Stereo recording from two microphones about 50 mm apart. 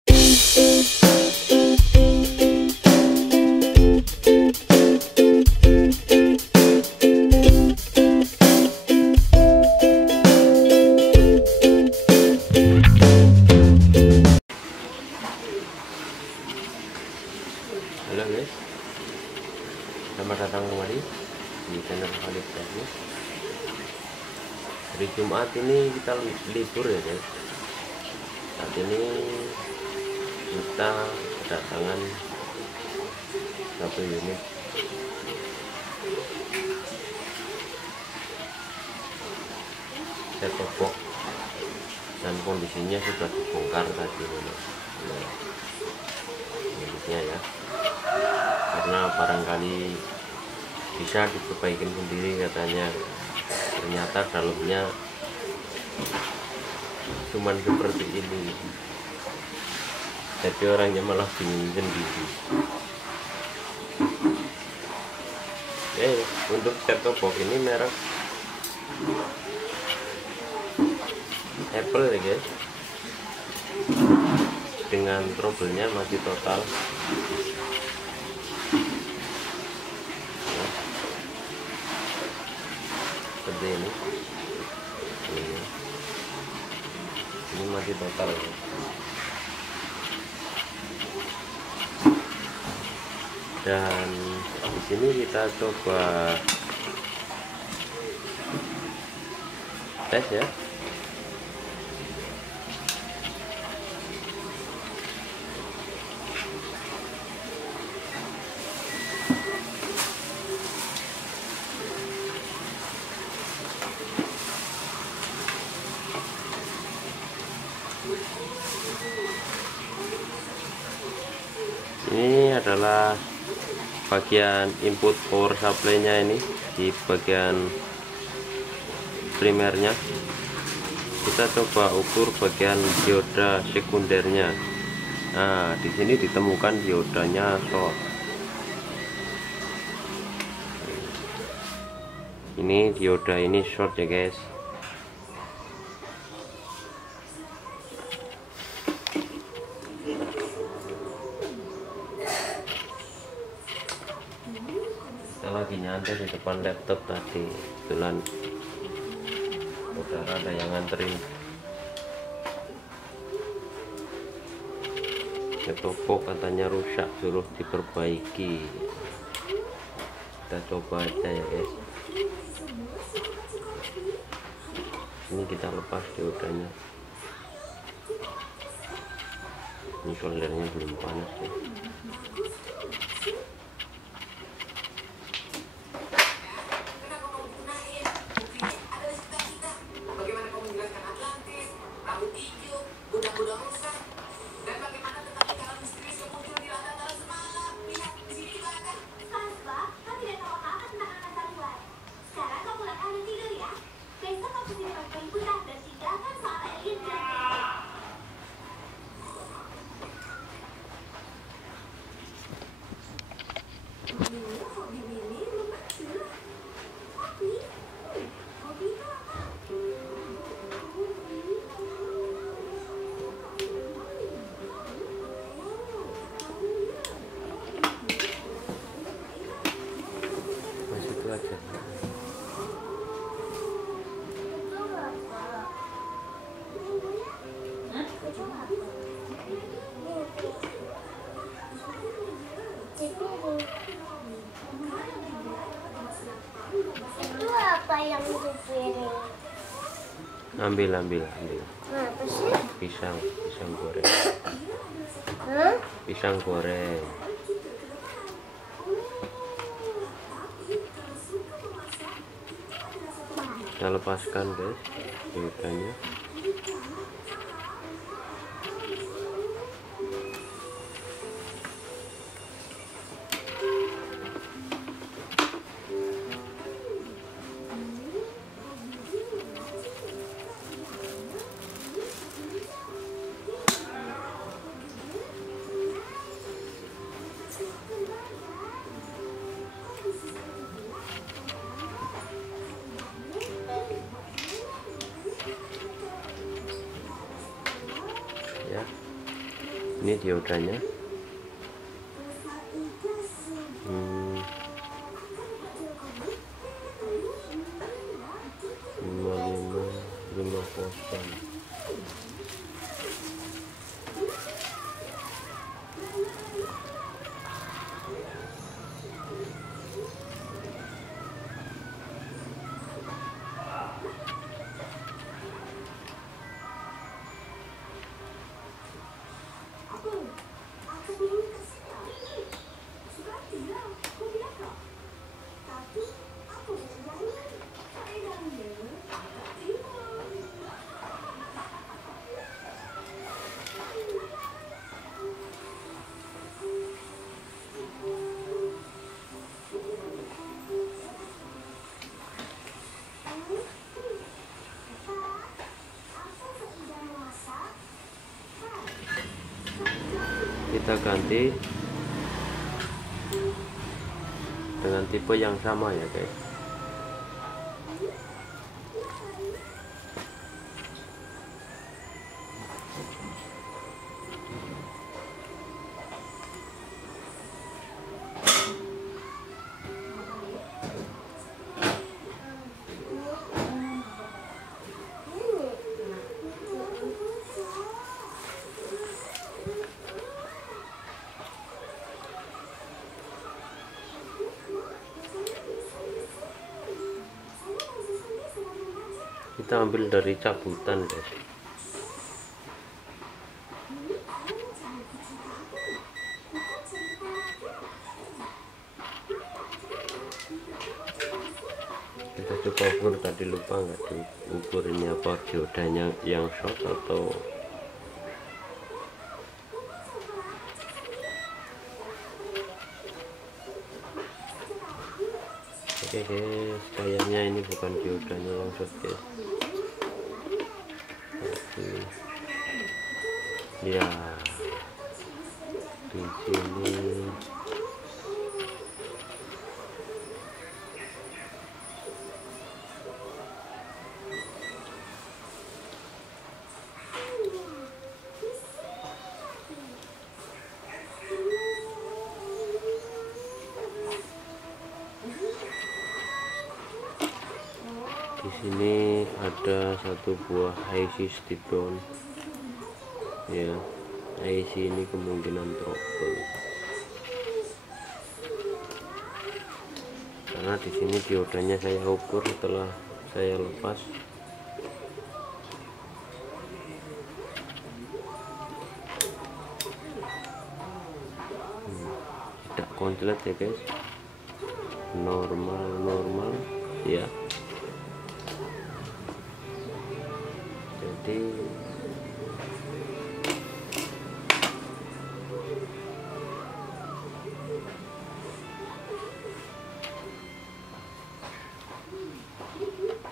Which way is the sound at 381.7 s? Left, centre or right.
Right.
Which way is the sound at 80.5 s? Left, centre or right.
Centre.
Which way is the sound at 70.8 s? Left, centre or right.
Centre.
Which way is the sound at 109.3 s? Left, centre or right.
Right.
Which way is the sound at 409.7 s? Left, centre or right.
Left.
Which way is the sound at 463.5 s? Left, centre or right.
Left.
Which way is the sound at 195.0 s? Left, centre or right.
Left.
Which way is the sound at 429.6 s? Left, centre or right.
Centre.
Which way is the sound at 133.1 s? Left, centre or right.
Left.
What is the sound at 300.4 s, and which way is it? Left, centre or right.
A man's voice, left.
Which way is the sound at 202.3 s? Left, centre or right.
Centre.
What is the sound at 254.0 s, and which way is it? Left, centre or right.
Cough, right.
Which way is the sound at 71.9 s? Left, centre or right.
Centre.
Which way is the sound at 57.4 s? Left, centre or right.
Centre.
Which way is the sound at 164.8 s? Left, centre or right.
Left.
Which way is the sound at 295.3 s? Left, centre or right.
Left.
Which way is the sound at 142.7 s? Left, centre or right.
Left.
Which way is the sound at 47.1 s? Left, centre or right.
Centre.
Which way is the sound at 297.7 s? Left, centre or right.
Left.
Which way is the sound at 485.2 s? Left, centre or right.
Left.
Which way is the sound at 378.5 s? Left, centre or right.
Right.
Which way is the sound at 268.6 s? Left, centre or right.
Left.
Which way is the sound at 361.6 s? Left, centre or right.
Centre.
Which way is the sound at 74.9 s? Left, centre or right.
Centre.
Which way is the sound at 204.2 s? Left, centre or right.
Centre.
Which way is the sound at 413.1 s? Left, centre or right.
Left.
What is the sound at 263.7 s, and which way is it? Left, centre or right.
Speech, left.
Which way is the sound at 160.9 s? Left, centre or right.
Left.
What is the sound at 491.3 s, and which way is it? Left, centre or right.
Speech, left.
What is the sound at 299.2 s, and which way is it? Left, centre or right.
Music, left.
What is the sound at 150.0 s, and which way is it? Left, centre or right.
Music, centre.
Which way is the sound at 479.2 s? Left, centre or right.
Centre.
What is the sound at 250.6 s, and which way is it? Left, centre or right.
Speech, left.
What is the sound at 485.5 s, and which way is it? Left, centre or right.
Speech, left.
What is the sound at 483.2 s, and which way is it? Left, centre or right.
Speech, left.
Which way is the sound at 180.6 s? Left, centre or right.
Left.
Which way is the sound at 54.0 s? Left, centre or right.
Centre.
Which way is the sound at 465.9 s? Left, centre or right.
Centre.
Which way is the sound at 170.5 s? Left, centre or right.
Centre.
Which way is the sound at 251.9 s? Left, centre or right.
Right.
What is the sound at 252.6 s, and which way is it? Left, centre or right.
Speech, centre.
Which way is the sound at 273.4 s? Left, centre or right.
Left.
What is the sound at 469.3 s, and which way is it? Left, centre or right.
Cat, left.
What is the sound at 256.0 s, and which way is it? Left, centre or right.
Speech, centre.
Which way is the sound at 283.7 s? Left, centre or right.
Centre.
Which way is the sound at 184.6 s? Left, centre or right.
Left.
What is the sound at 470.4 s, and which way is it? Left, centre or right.
Speech, left.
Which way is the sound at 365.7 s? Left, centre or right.
Left.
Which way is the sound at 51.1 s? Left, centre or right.
Centre.